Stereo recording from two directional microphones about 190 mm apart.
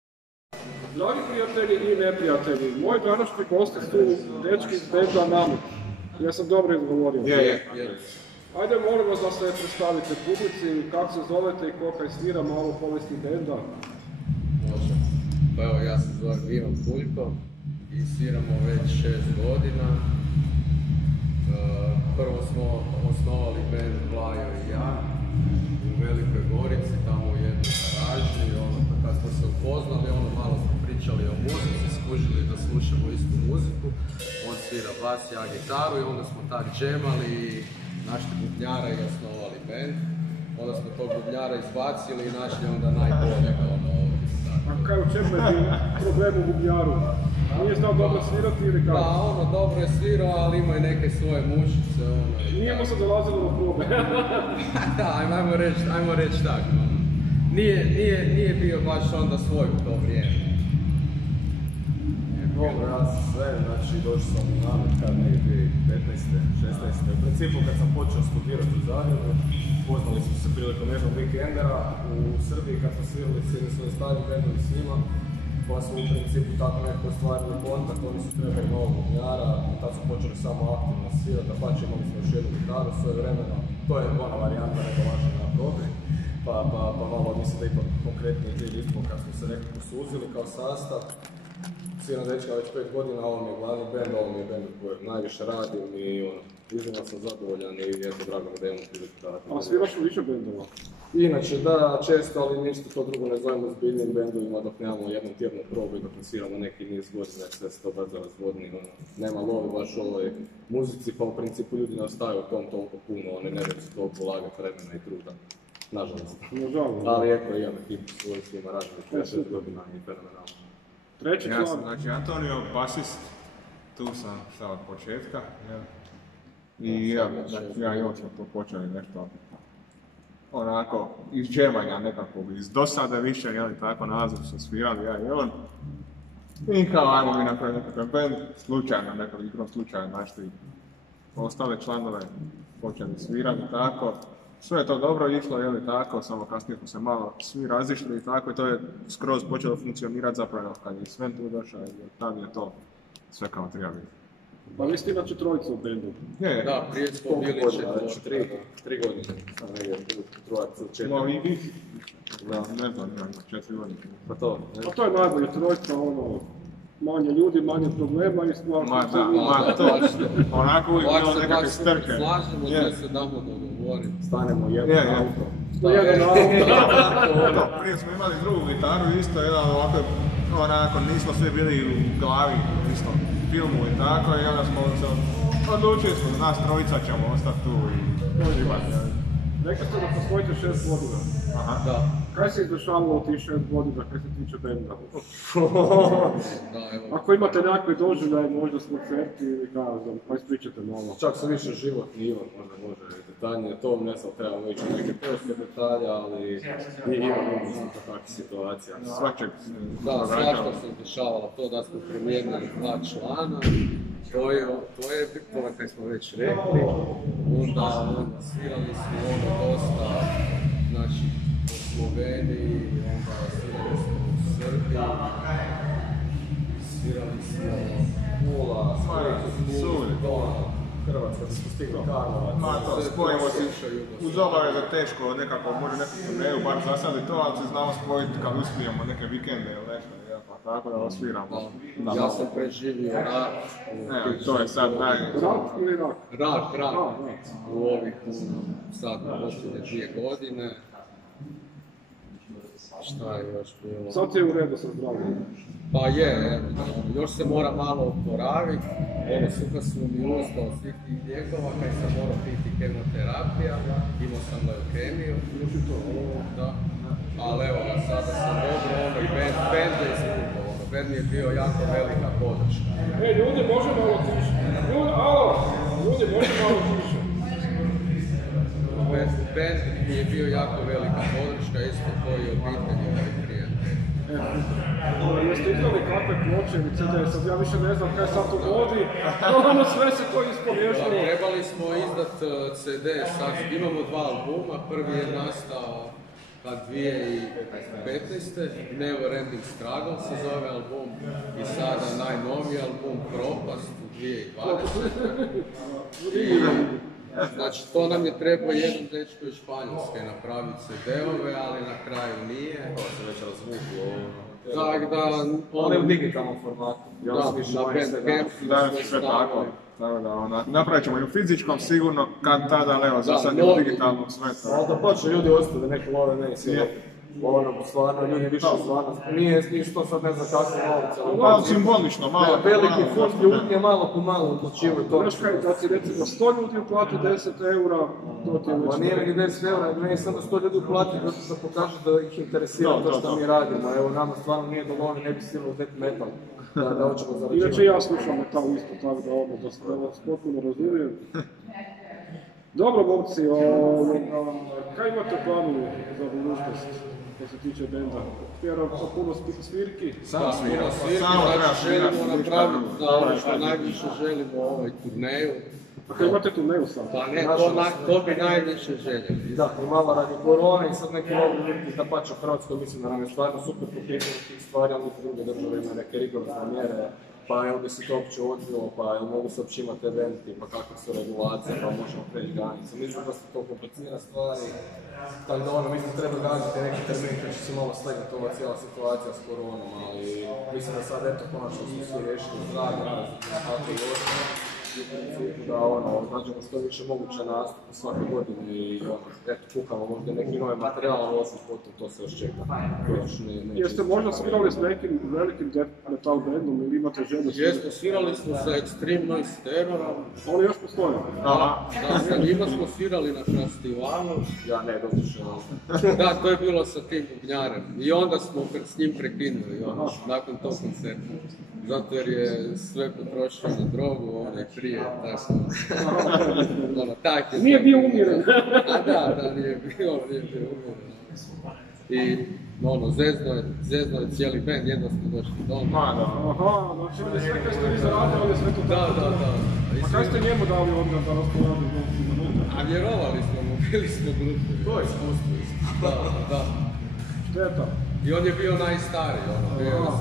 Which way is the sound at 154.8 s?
30° right (ahead or behind).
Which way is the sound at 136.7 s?
20° left (ahead or behind).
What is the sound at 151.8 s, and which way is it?
A man's voice, 25° left (ahead or behind).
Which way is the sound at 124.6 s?
20° left (ahead or behind).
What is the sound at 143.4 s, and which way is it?
A man's voice, 20° left (ahead or behind).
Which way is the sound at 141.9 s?
20° left (ahead or behind).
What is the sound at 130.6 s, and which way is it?
Speech, 20° left (ahead or behind).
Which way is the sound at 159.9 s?
25° right (ahead or behind).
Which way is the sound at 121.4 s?
25° left (ahead or behind).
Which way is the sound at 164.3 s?
15° left (ahead or behind).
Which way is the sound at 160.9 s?
20° left (ahead or behind).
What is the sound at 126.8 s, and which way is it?
Speech, 20° left (ahead or behind).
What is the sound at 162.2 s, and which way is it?
Speech, 20° right (ahead or behind).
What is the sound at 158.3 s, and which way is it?
Speech, 15° left (ahead or behind).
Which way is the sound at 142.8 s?
25° left (ahead or behind).